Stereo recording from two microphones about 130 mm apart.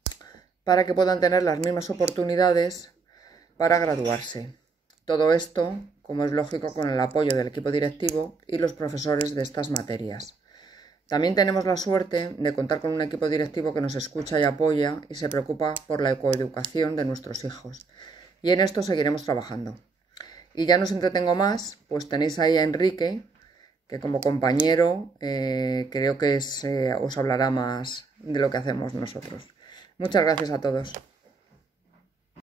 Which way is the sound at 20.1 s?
30° left (ahead or behind).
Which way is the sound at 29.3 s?
40° left (ahead or behind).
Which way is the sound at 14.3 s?
35° left (ahead or behind).